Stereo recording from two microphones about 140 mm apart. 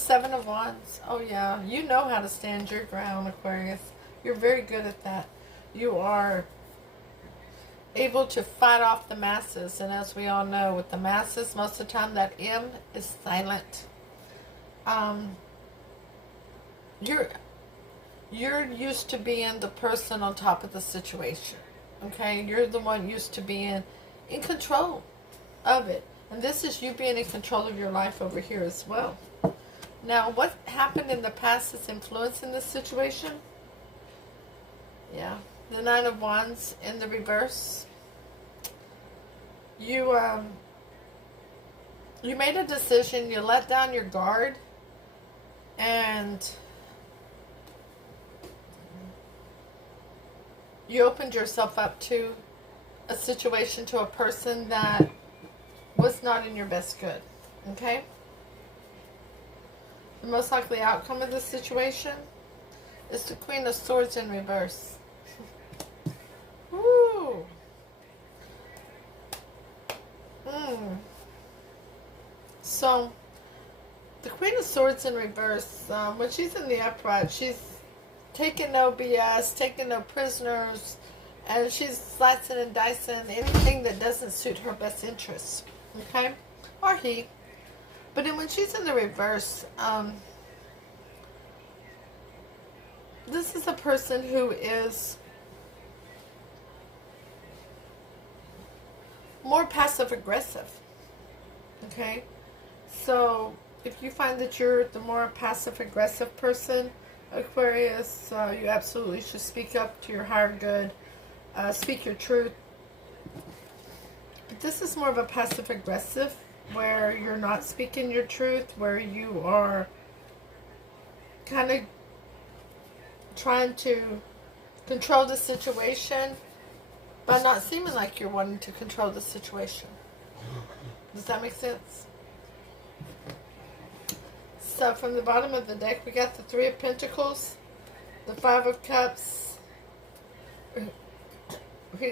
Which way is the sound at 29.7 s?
30° left (ahead or behind).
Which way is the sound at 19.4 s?
30° left (ahead or behind).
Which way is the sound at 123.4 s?
25° left (ahead or behind).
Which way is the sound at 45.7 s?
30° left (ahead or behind).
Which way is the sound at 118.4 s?
20° left (ahead or behind).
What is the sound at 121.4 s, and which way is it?
A woman's voice, 20° left (ahead or behind).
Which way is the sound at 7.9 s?
25° left (ahead or behind).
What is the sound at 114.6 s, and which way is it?
Speech, 25° left (ahead or behind).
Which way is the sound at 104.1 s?
25° left (ahead or behind).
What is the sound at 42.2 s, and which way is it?
A woman's voice, 30° left (ahead or behind).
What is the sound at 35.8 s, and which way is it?
A woman's voice, 30° left (ahead or behind).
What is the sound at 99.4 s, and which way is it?
Speech, 25° left (ahead or behind).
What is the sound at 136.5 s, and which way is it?
Speech, 30° left (ahead or behind).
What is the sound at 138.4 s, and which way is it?
Speech, 35° left (ahead or behind).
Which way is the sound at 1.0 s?
30° left (ahead or behind).